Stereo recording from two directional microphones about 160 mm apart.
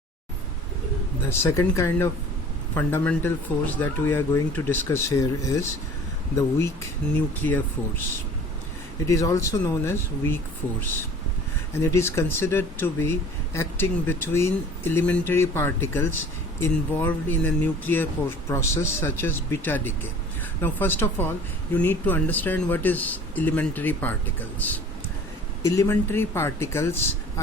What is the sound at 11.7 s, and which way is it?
Speech, 20° left (ahead or behind).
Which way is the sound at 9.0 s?
20° left (ahead or behind).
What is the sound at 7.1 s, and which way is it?
Speech, 10° left (ahead or behind).